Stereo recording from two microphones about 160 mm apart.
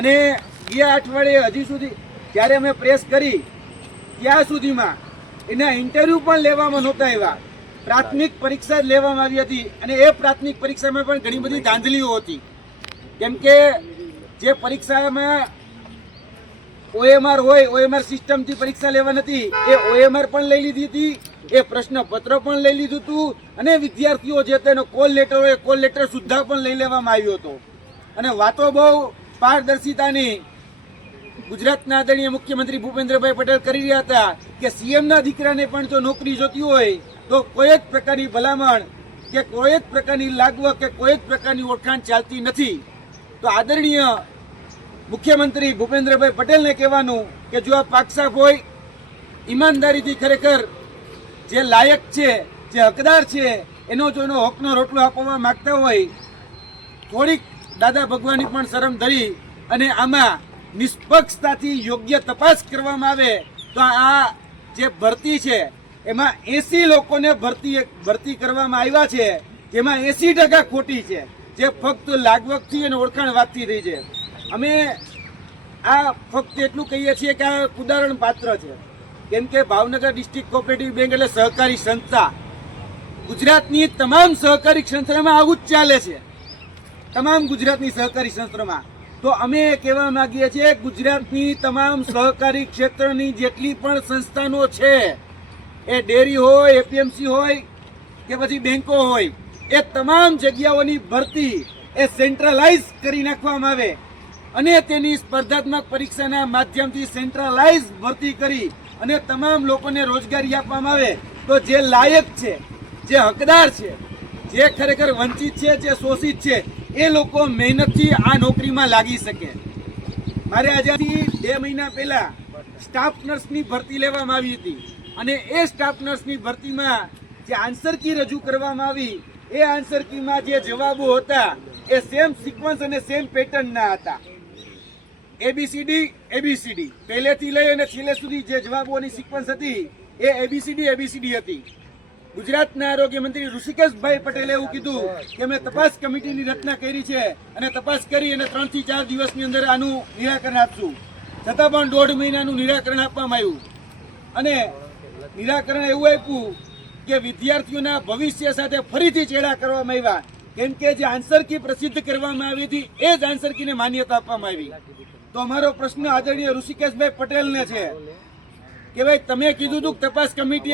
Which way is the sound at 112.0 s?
10° right (ahead or behind).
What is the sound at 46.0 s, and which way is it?
A man's voice, 30° right (ahead or behind).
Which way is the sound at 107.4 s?
10° right (ahead or behind).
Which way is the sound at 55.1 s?
30° right (ahead or behind).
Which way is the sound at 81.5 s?
5° right (ahead or behind).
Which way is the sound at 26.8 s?
30° right (ahead or behind).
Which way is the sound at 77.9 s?
10° right (ahead or behind).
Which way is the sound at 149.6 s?
5° right (ahead or behind).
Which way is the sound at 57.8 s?
35° right (ahead or behind).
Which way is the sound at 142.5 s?
15° right (ahead or behind).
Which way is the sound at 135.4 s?
20° right (ahead or behind).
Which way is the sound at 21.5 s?
35° right (ahead or behind).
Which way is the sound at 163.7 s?
5° right (ahead or behind).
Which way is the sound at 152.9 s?
5° right (ahead or behind).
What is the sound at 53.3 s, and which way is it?
A man's voice, 5° right (ahead or behind).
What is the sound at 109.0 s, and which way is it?
Speech, 30° right (ahead or behind).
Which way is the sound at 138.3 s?
20° right (ahead or behind).